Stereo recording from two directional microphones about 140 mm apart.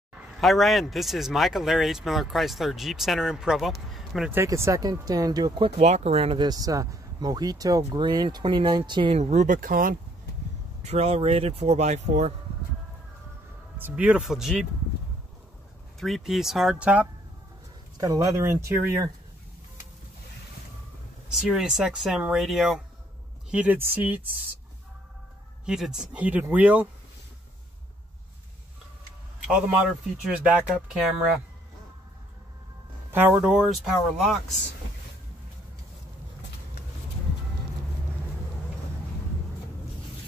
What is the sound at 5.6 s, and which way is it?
Speech, 50° right (ahead or behind).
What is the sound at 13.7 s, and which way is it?
Speech, 10° right (ahead or behind).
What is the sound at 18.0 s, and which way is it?
Speech, 20° right (ahead or behind).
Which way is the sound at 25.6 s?
5° right (ahead or behind).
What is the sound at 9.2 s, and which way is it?
Speech, 55° right (ahead or behind).